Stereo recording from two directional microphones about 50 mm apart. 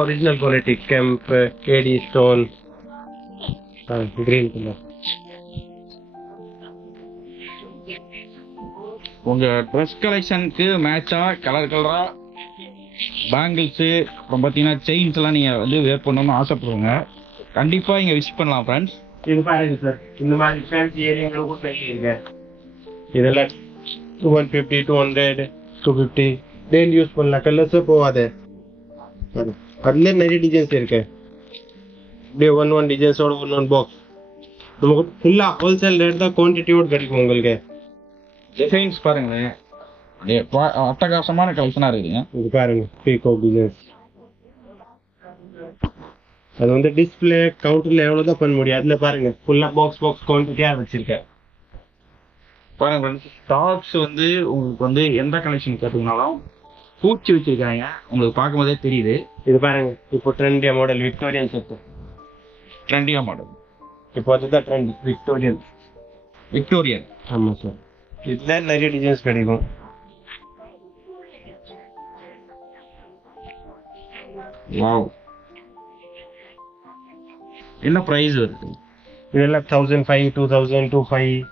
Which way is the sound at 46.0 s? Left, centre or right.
Left.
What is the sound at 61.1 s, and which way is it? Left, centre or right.
Speech, left.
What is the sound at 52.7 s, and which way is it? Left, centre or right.
Speech, left.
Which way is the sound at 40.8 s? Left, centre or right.
Left.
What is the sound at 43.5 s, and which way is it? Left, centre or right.
Speech, left.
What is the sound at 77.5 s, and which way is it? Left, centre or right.
Speech, left.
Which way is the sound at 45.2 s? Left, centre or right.
Left.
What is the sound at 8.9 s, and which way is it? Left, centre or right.
Speech, left.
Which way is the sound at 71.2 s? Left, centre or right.
Left.